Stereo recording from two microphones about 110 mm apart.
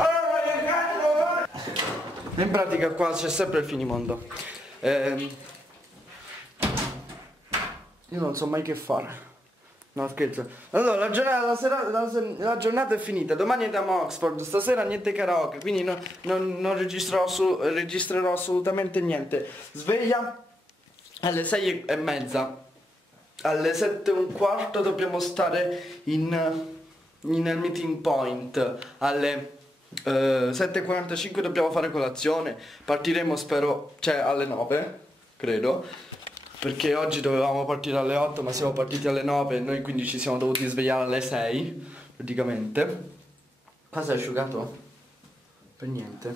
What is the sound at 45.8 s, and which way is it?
Speech, 30° right (ahead or behind).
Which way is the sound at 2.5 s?
20° right (ahead or behind).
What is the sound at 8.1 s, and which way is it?
Speech, 25° right (ahead or behind).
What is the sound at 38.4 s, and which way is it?
A man's voice, 30° right (ahead or behind).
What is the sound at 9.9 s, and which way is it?
Speech, 20° right (ahead or behind).